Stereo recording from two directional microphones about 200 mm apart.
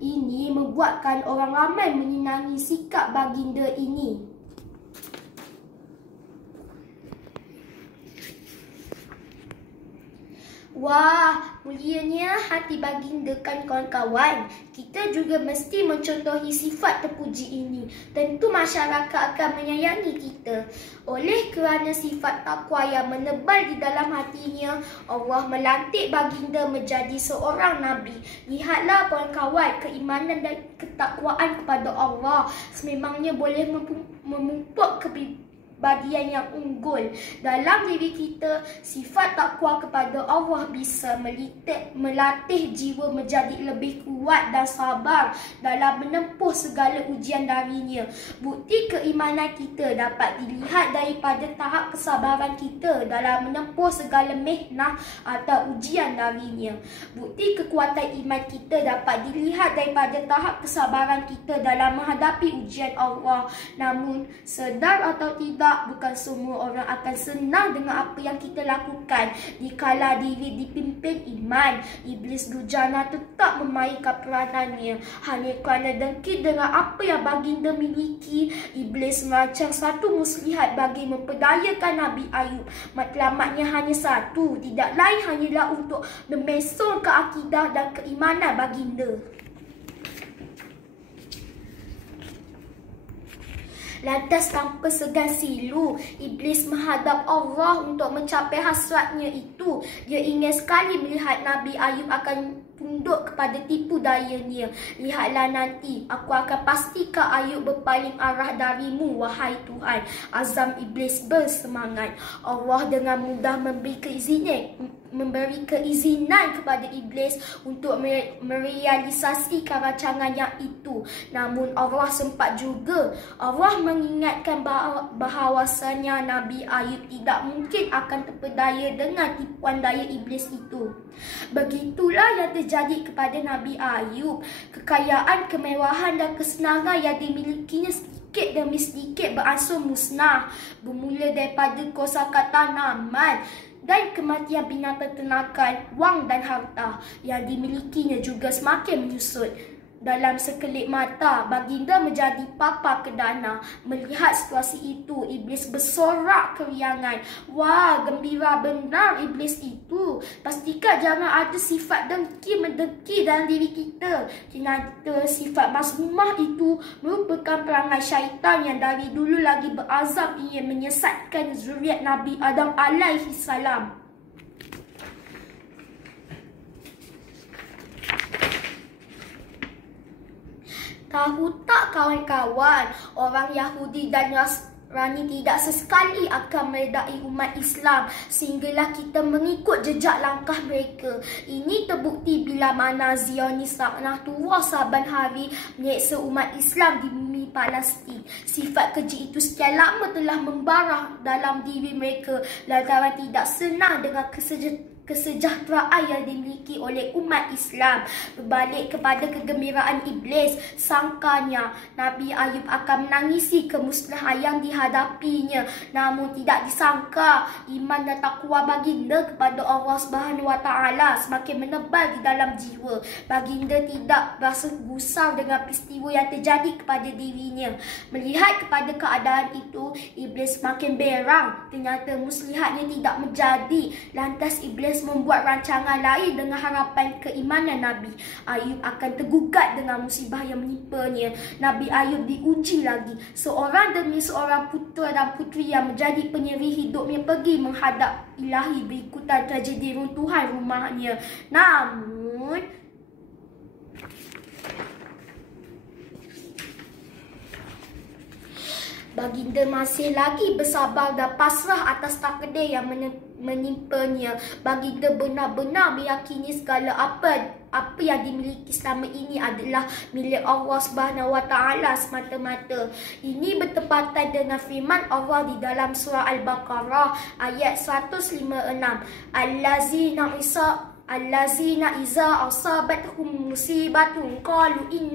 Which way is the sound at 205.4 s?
10° right (ahead or behind).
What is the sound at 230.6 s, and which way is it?
Speech, 15° right (ahead or behind).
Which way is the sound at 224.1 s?
15° right (ahead or behind).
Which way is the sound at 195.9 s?
15° right (ahead or behind).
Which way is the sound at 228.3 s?
20° right (ahead or behind).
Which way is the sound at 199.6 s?
15° right (ahead or behind).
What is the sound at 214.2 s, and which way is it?
Speech, 10° right (ahead or behind).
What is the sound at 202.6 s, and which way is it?
A woman's voice, 10° right (ahead or behind).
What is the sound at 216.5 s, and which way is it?
Speech, 10° right (ahead or behind).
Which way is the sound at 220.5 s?
10° right (ahead or behind).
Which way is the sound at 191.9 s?
15° right (ahead or behind).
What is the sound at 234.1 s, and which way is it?
Speech, 15° right (ahead or behind).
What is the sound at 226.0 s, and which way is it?
A woman's voice, 20° right (ahead or behind).